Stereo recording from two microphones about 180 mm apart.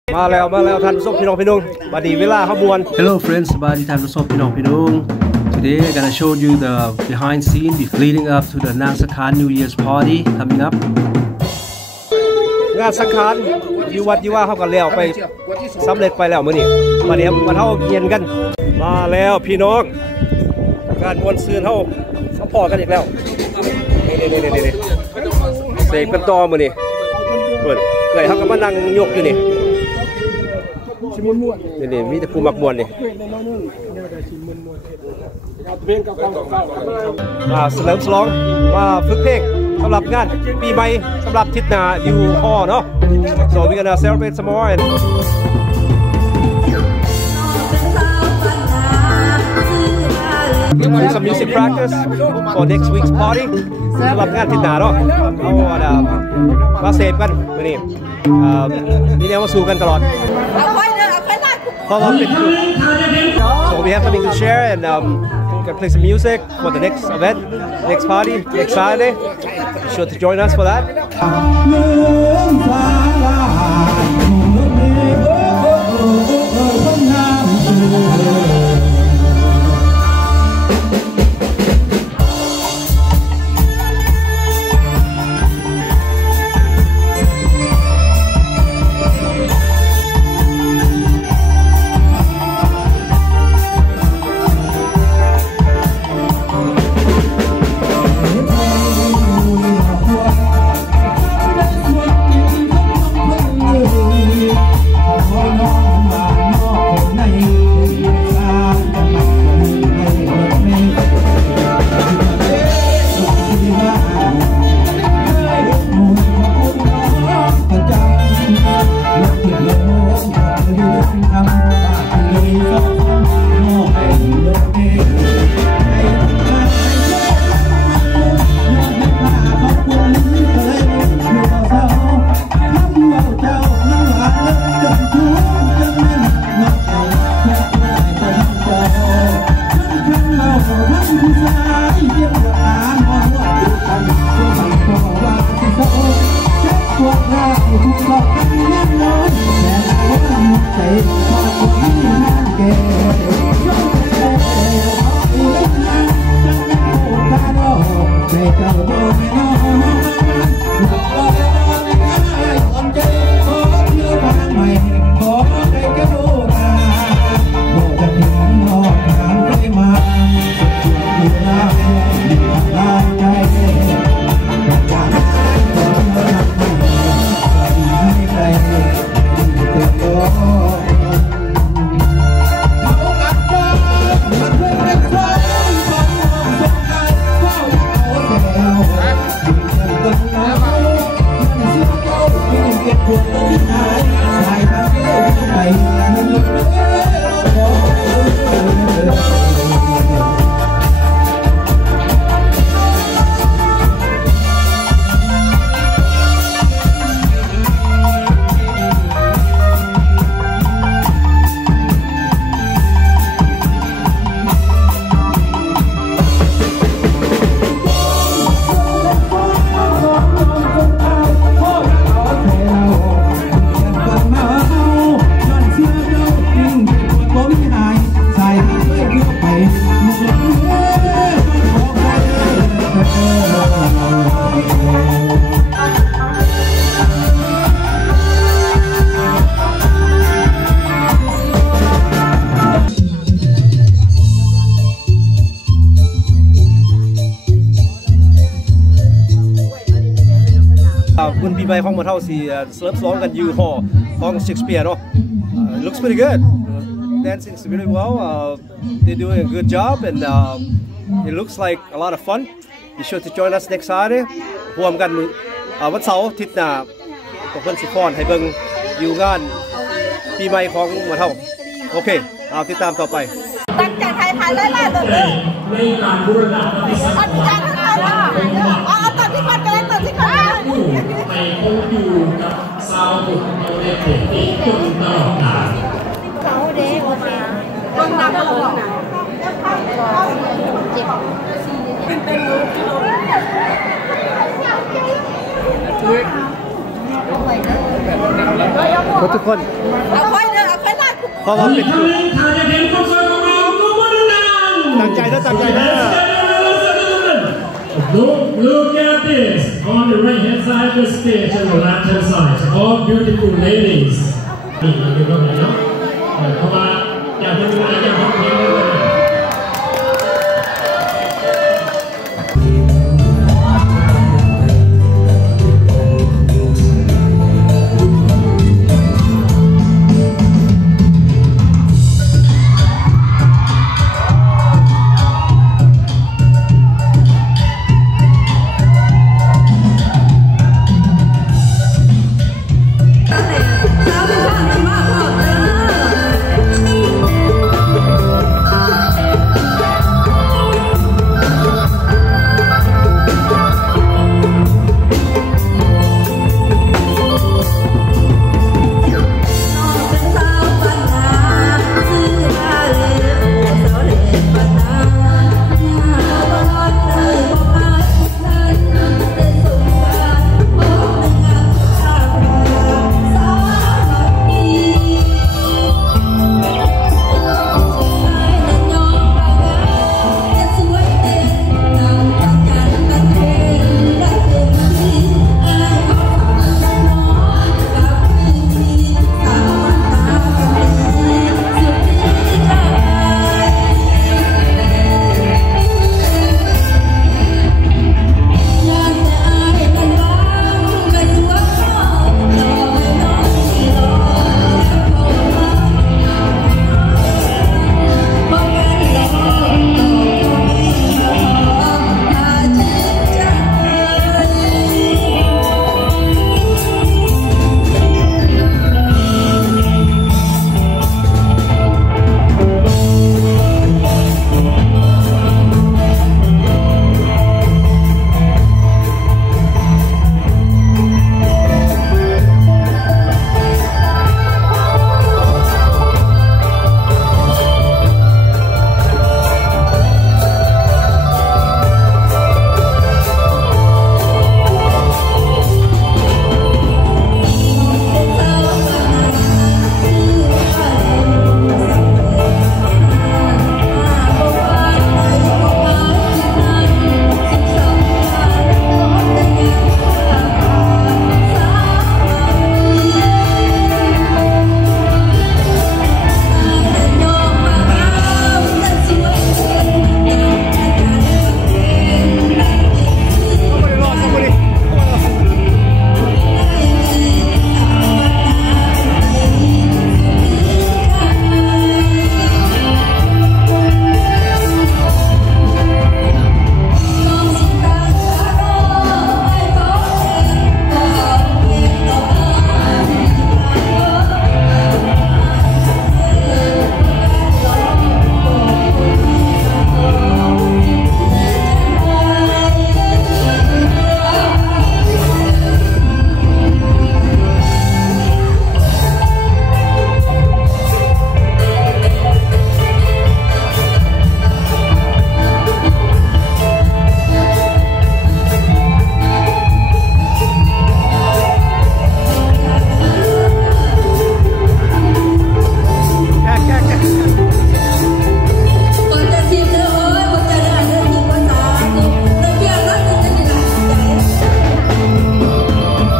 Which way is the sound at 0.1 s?
Centre (ahead or behind).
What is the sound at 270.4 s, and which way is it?
Speech, centre (ahead or behind).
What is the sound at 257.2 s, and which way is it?
Speech, centre (ahead or behind).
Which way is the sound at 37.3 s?
Centre (ahead or behind).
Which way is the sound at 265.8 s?
Centre (ahead or behind).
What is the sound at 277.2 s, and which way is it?
Chatter, 20° right (ahead or behind).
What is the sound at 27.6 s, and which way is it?
Music, centre (ahead or behind).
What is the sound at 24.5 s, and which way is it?
Speech, 5° right (ahead or behind).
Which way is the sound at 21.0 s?
Centre (ahead or behind).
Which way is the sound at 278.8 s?
20° right (ahead or behind).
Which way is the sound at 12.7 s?
Centre (ahead or behind).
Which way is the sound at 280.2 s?
5° left (ahead or behind).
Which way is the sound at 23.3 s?
60° left (ahead or behind).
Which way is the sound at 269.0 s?
Centre (ahead or behind).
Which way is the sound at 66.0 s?
Centre (ahead or behind).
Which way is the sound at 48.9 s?
15° right (ahead or behind).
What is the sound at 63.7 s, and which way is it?
Speech, centre (ahead or behind).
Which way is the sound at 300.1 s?
55° left (ahead or behind).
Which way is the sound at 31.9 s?
5° right (ahead or behind).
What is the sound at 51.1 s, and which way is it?
Speech, centre (ahead or behind).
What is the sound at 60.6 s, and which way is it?
Chatter, 55° left (ahead or behind).